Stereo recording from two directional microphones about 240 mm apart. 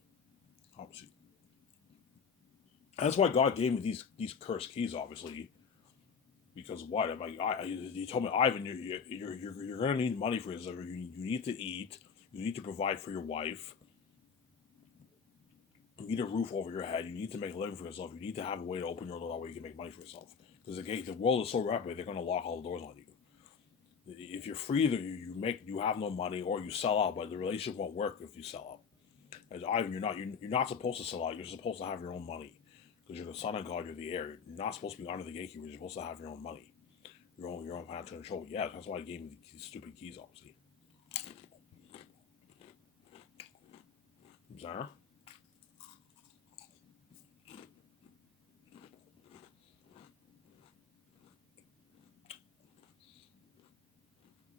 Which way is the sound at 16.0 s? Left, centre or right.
Left.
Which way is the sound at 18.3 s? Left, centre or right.
Left.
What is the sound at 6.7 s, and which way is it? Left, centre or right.
Speech, left.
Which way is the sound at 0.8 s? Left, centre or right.
Left.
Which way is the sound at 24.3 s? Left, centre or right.
Left.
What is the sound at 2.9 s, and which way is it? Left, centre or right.
Speech, left.